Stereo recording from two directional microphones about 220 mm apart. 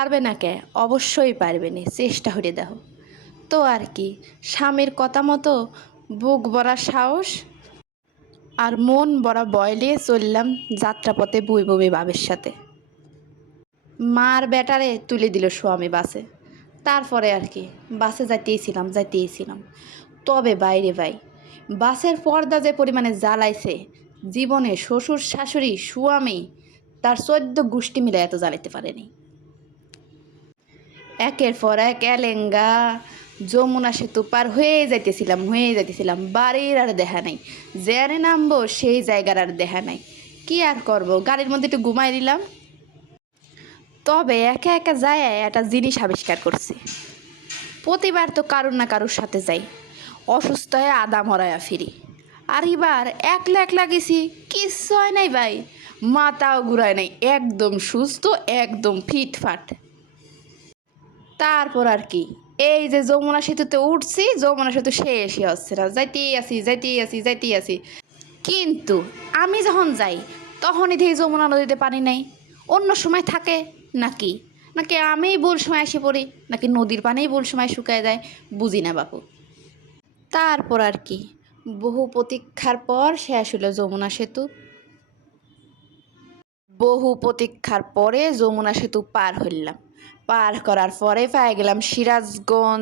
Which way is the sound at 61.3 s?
40° right (ahead or behind).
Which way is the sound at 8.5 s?
45° right (ahead or behind).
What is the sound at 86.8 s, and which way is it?
A woman's voice, 40° right (ahead or behind).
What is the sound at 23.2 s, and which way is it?
A woman's voice, 40° right (ahead or behind).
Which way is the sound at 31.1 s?
40° right (ahead or behind).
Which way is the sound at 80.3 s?
45° right (ahead or behind).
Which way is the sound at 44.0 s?
45° right (ahead or behind).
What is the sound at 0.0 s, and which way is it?
A woman's voice, 45° right (ahead or behind).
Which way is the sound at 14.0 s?
40° right (ahead or behind).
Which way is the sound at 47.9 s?
45° right (ahead or behind).